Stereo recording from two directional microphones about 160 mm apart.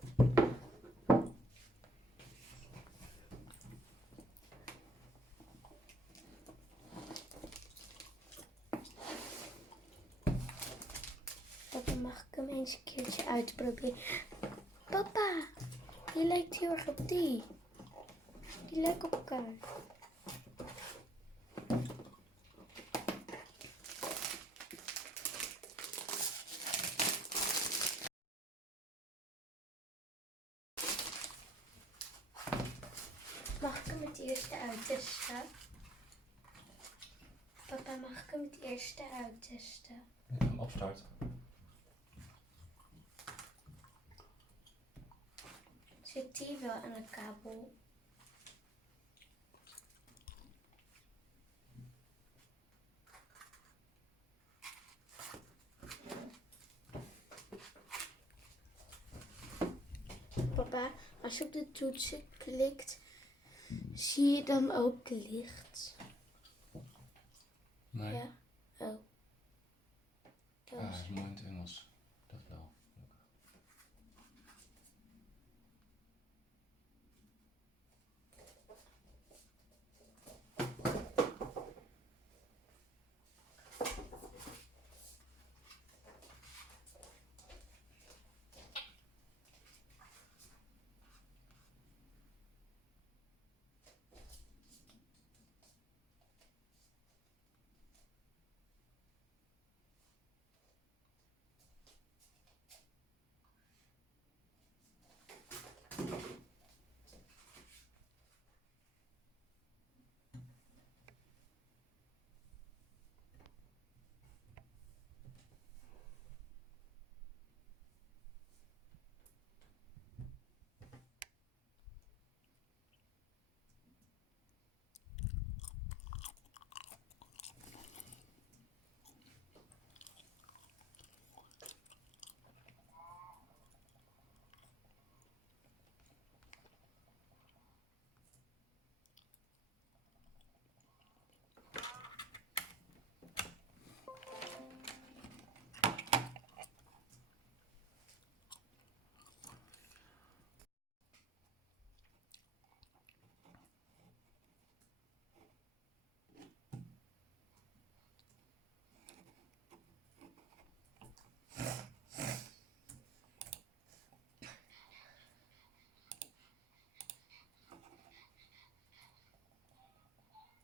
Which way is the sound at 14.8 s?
20° left (ahead or behind).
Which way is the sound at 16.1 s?
25° left (ahead or behind).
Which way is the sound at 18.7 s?
25° left (ahead or behind).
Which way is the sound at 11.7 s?
20° left (ahead or behind).